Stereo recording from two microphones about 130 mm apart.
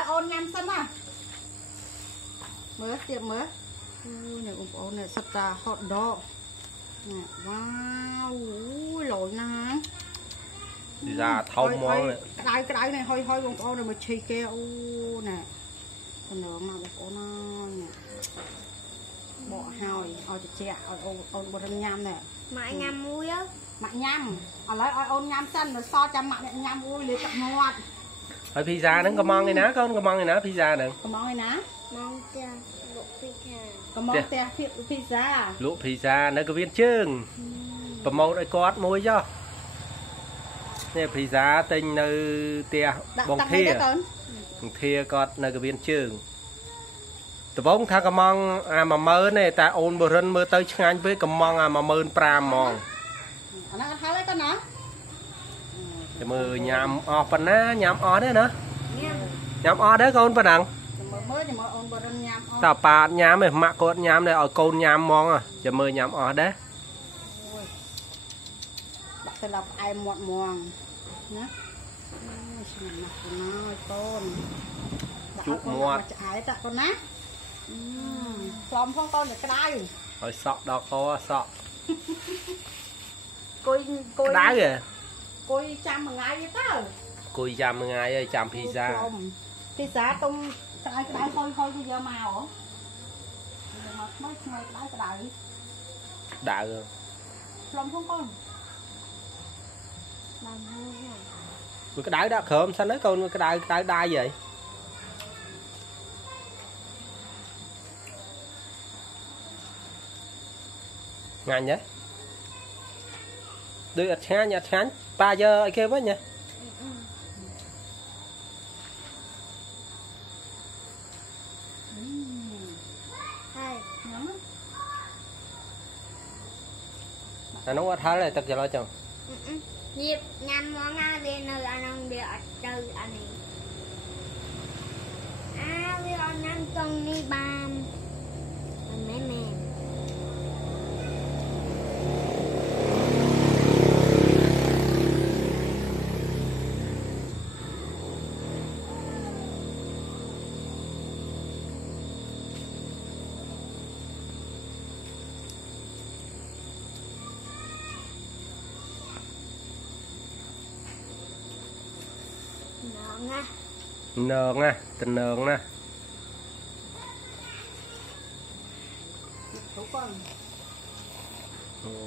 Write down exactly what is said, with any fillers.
ôn nhăn sân à mới tiệm mới này ôm ôn này sạch ta hot dog wow ui lỗi nè ra thâu món này cái cái này hôi hôi ôm ôn này mà chi kia u nè còn nữa mà ôm ôn nè bỏ hôi ôi chè ôi ôn bột nhâm nè mại nhâm muối á mại nhâm ở lấy ôn nhâm sân rồi so cho mại nhâm muối lấy chặt ngọt ở pizza nó có món này ná con có món này ná pizza nè có món này ná món chè luộc pizza có món chè pizza luộc pizza nó có viên trứng và món đây có muối cho nè pizza tinh nơi tia bông thia thia có nơi có viên trứng từ bốn thằng có món à mà mơ này ta ôn bờ rân mơ tới ngay với có món à mà mơ pram món nó thấy lấy con nó thì mơ nhám o phần á nhám o đấy nữa nhám o đấy con phần đằng tao pa nhám này mạ con nhám này ở con nhám món à giờ mơ nhám o đấy phải làm ai một món nhá chụp một ai ta con nát làm phong con được cái đai rồi sọ đỏ to sọ coi coi đá kìa coi chăm một ngày vậy tao coi chăm một ngày ơi chăm pizza pizza tông cái đá thôi thôi bây giờ màu hả mới mới đá cái đá đá rồi làm không con làm thôi cái đá đó khóm sao nói con cái đá cái đá vậy ngàn nhé đôi ớt chán nhạt chán ba giờ kia với nhỉ à nó thái này tập cho lo chồng nhịp nhằm món ăn đi nơi anh ông bị ở từ anh này à vì anh ăn trong đi bàn mấy mẹ nướng nè tình nướng nè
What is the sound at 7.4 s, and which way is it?
Speech, 75° left (ahead or behind).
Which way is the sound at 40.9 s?
10° right (ahead or behind).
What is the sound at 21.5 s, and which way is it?
Speech, 90° left.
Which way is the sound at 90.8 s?
30° right (ahead or behind).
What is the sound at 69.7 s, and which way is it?
Speech, 60° left (ahead or behind).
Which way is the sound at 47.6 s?
5° right (ahead or behind).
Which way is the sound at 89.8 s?
45° right (ahead or behind).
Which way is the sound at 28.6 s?
Centre (ahead or behind).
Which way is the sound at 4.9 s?
90° left.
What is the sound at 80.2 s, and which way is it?
Speech, 5° right (ahead or behind).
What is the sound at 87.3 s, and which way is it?
Speech, centre (ahead or behind).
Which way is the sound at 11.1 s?
Centre (ahead or behind).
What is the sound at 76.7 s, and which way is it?
Speech, 65° left (ahead or behind).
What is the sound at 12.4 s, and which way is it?
Speech, 90° left.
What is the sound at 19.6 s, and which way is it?
Speech, 75° left (ahead or behind).